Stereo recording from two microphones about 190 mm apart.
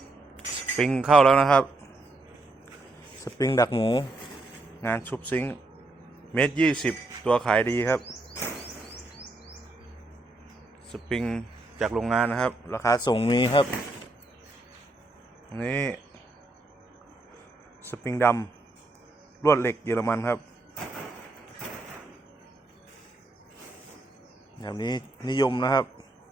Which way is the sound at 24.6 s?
20° left (ahead or behind).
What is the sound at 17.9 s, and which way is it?
A man's voice, 15° left (ahead or behind).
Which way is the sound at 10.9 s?
5° left (ahead or behind).